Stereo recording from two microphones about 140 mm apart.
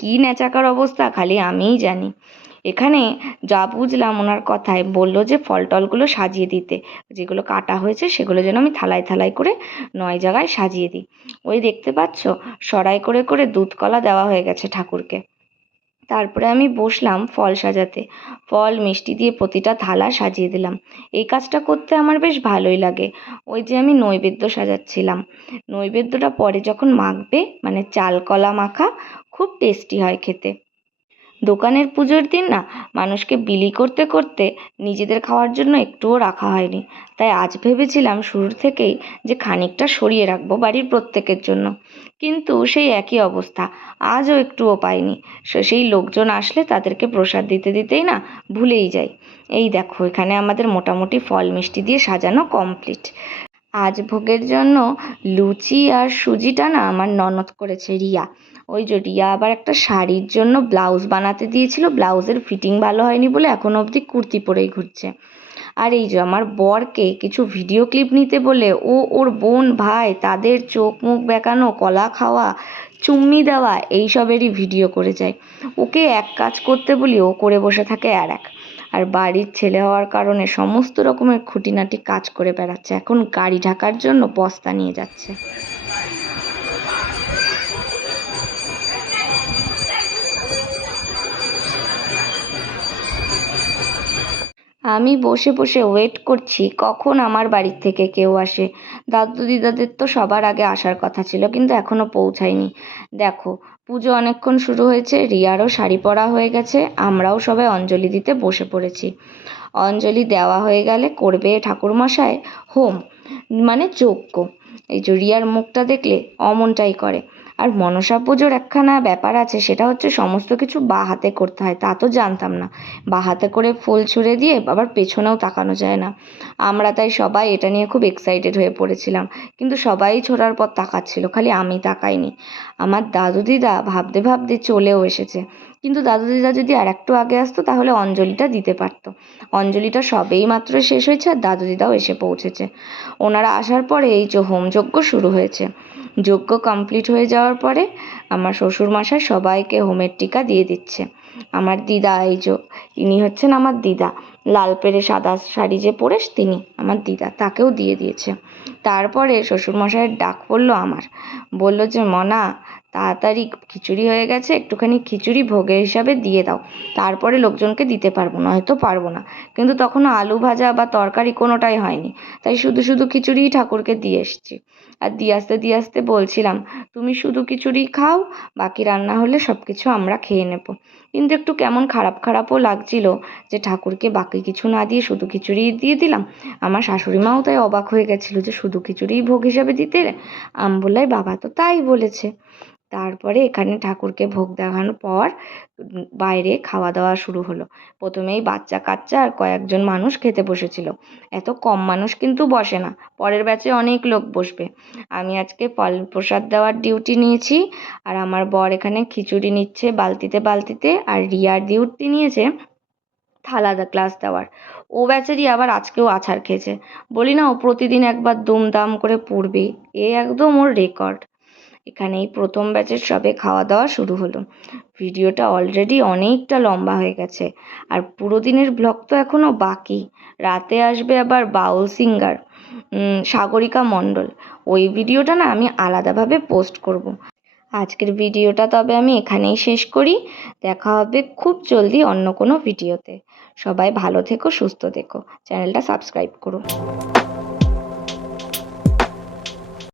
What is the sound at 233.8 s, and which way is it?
Speech, 5° right (ahead or behind).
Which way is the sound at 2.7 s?
15° right (ahead or behind).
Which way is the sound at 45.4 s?
15° right (ahead or behind).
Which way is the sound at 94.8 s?
30° right (ahead or behind).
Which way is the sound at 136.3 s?
20° right (ahead or behind).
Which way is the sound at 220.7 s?
15° right (ahead or behind).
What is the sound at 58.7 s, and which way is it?
Speech, 15° right (ahead or behind).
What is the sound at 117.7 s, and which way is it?
A woman's voice, 20° right (ahead or behind).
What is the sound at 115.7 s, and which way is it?
A woman's voice, 30° right (ahead or behind).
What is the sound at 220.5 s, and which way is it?
Speech, centre (ahead or behind).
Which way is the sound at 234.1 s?
15° right (ahead or behind).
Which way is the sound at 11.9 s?
15° right (ahead or behind).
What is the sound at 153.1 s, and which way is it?
Speech, 15° right (ahead or behind).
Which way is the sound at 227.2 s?
20° right (ahead or behind).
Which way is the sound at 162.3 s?
20° right (ahead or behind).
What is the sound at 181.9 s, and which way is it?
Speech, 15° right (ahead or behind).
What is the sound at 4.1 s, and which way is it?
Speech, centre (ahead or behind).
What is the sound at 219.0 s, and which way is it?
Speech, 20° right (ahead or behind).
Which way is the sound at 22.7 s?
15° right (ahead or behind).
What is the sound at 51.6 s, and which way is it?
A woman's voice, 20° right (ahead or behind).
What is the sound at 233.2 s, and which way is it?
Speech, 20° right (ahead or behind).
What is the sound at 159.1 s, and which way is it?
A woman's voice, 30° right (ahead or behind).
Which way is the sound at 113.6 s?
35° right (ahead or behind).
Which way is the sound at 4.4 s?
15° right (ahead or behind).